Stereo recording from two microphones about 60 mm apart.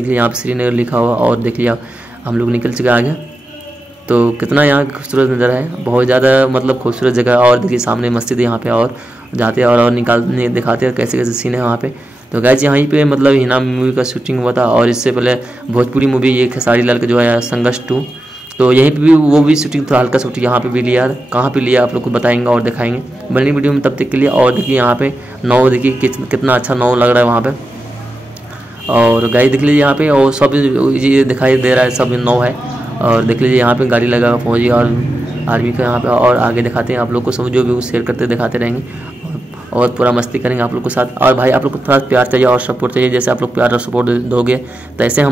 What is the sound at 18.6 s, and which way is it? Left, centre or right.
Speech, right.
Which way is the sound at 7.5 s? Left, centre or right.
Centre.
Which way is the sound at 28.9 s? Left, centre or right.
Right.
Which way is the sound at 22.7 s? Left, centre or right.
Right.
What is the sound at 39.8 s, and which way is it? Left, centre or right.
A man's voice, right.